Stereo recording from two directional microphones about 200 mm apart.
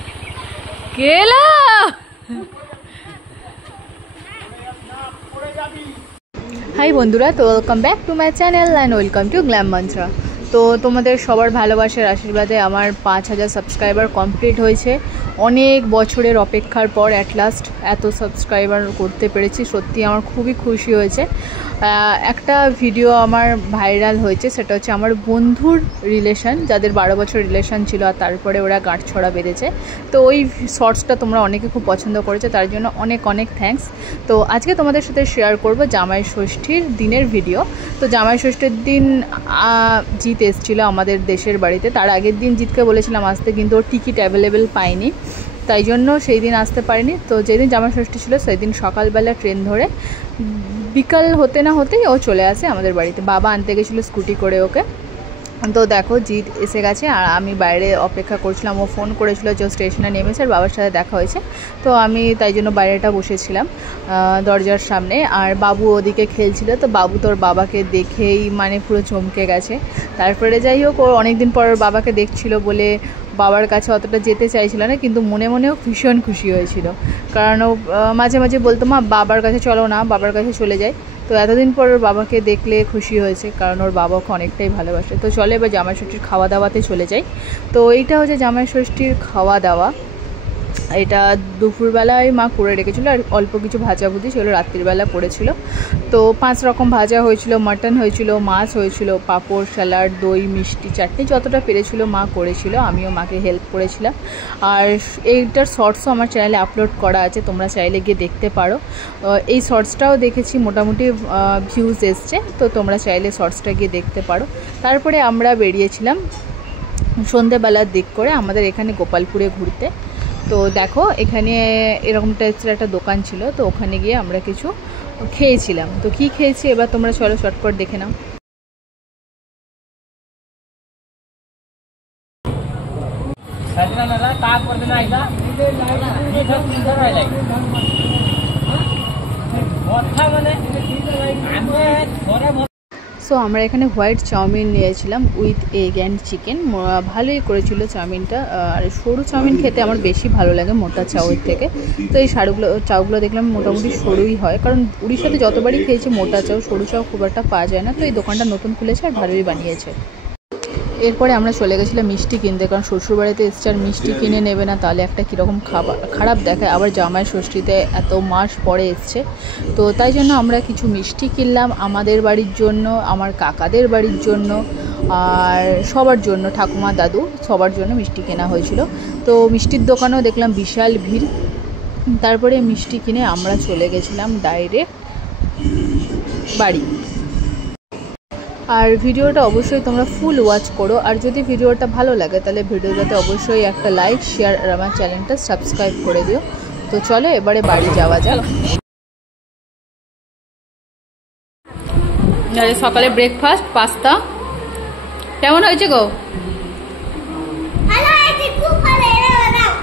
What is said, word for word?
केला हाई बंधुरा तो welcome back to my channel and welcome to glam मंत्रा। तो तुम्हारे सबार भालोबासार आशीर्वादे आमार पाँच हज़ार सबसक्राइबार कमप्लीट होयेछे। अनेक बछरेर अपेक्षार पर एट लास्ट एत सबसक्राइबार करते पेरेछि, सत्यि आमार खूबई खुशी होयेछे। একটা ভিডিও আমার ভাইরাল হয়েছে, সেটা হচ্ছে আমার বন্ধুর রিলেশন, যাদের বারো বছর রিলেশন ছিল আর তারপরে ওরা গাঁটছড়া বেঁধেছে। তো ওই শর্টসটা তোমরা অনেকে খুব পছন্দ করেছো, তার জন্য অনেক অনেক থ্যাঙ্কস। তো আজকে তোমাদের সাথে শেয়ার করব জামাই ষষ্ঠীর দিনের ভিডিও। তো জামাই ষষ্ঠীর দিন জিৎ এসেছিল আমাদের দেশের বাড়িতে। তার আগের দিন জিৎকে বলেছিলাম আসতে, কিন্তু ওর টিকিট অ্যাভেলেবেল পাইনি, তাই জন্য সেই দিন আসতে পারিনি। তো যেদিন জামাই ষষ্ঠী ছিল সেই দিন সকালবেলা ট্রেন ধরে বিকাল হতে না হতেই ও চলে আসে আমাদের বাড়িতে। বাবা আনতে গেছিলো স্কুটি করে ওকে। তো দেখো জিৎ এসে গেছে আর আমি বাইরে অপেক্ষা করছিলাম। ও ফোন করেছিল যে স্টেশনে নেমেছে আর বাবার সাথে দেখা হয়েছে। তো আমি তাই জন্য বাইরেটা বসেছিলাম দরজার সামনে, আর বাবু ওদিকে খেলছিল। তো বাবু তোর বাবাকে দেখেই মানে পুরো চমকে গেছে। তারপরে যাই হোক, ও অনেকদিন পর বাবাকে দেখছিল বলে বাবার কাছে অতটা যেতে চাইছিল না, কিন্তু মনে মনেও ভীষণ খুশি হয়েছিল। কারণ ও মাঝে মাঝে বলতো মা বাবার কাছে চলো না, বাবার কাছে চলে যাই। তো এতদিন পর ওর বাবাকে দেখলে খুশি হয়েছে, কারণ ওর বাবাকে অনেকটাই ভালোবাসে। তো চলে এবার জামাই ষষ্ঠীর খাওয়া দাওয়াতে চলে যাই। তো এইটা হচ্ছে জামাই ষষ্ঠীর খাওয়া দাওয়া। এটা দুপুরবেলায় মা করে রেখেছিলো, আর অল্প কিছু ভাজাভুজি সেগুলো রাত্রিবেলা করেছিল। তো পাঁচ রকম ভাজা হয়েছিল, মাটন হয়েছিল, মাছ হয়েছিল, পাঁপড়, স্যালাড, দই, মিষ্টি, চাটনি, যতটা পেরেছিল মা করেছিল। আমিও মাকে হেল্প করেছিলাম। আর এইটার শর্টসও আমার চ্যানেলে আপলোড করা আছে, তোমরা চাইলে গিয়ে দেখতে পারো। এই শর্টসটাও দেখেছি, মোটামুটি ভিউজ এসছে, তো তোমরা চাইলে শর্টসটা গিয়ে দেখতে পারো। তারপরে আমরা বেরিয়েছিলাম সন্ধেবেলার দিক করে আমাদের এখানে গোপালপুরে ঘুরতে। তো দেখো এখানে এরকম টাইপের একটা দোকান ছিল, তো ওখানে গিয়ে আমরা কিছু খেয়েছিলাম। তো কি খেয়েছি এবার তোমরা চলো শর্টকাট দেখে নাও। সো আমরা এখানে হোয়াইট চাউমিন নিয়েছিলাম উইথ এগ অ্যান্ড চিকেন। ভালোই করেছিল চাউমিনটা। আর সরু চাউমিন খেতে আমার বেশি ভালো লাগে মোটা চাউয়ের থেকে। তো এই শাড়িগুলো চাউগুলো দেখলাম মোটামুটি সরুই হয়, কারণ উড়িষ্যাতে যতবারই খেয়েছি মোটা চাউ, সরু চাউ খুব একটা পাওয়া যায় না। তো এই দোকানটা নতুন খুলেছে আর ভালোই বানিয়েছে। এরপরে আমরা চলে গেছিলাম মিষ্টি কিনতে, কারণ শ্বশুরবাড়িতে এসছে আর মিষ্টি কিনে নেবে না তাহলে একটা কীরকম খাবার খারাপ দেখায়। আবার জামাই ষষ্ঠীতে এত মাস পরে এসছে, তো তাই জন্য আমরা কিছু মিষ্টি কিনলাম আমাদের বাড়ির জন্য, আমার কাকাদের বাড়ির জন্য, আর সবার জন্য, ঠাকুমা দাদু সবার জন্য মিষ্টি কেনা হয়েছিল। তো মিষ্টির দোকানেও দেখলাম বিশাল ভিড়। তারপরে মিষ্টি কিনে আমরা চলে গেছিলাম ডাইরেক্ট বাড়ি। আর ভিডিওটা অবশ্যই তোমরা ফুল ওয়াচ করো, আর যদি ভিডিওটা ভালো লাগে তাহলে ভিডিওটাতে অবশ্যই একটা লাইক, শেয়ার আর আমার চ্যানেলটা সাবস্ক্রাইব করে দিও। তো চলো এবারে বাড়ি যাওয়া যাক। সকালে ব্রেকফাস্ট পাস্তা কেমন হয়েছে গো?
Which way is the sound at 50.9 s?
20° right (ahead or behind).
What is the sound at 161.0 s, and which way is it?
Speech, 20° right (ahead or behind).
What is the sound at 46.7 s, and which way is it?
Speech, 20° right (ahead or behind).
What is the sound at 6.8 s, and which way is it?
Speech, 30° right (ahead or behind).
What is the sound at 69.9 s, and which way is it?
Speech, 15° right (ahead or behind).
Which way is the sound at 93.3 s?
20° right (ahead or behind).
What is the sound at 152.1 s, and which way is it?
Speech, 15° right (ahead or behind).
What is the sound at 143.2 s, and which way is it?
Speech, 15° right (ahead or behind).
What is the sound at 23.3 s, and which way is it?
Speech, 20° right (ahead or behind).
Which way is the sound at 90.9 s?
30° right (ahead or behind).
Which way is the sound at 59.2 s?
20° right (ahead or behind).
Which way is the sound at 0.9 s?
5° right (ahead or behind).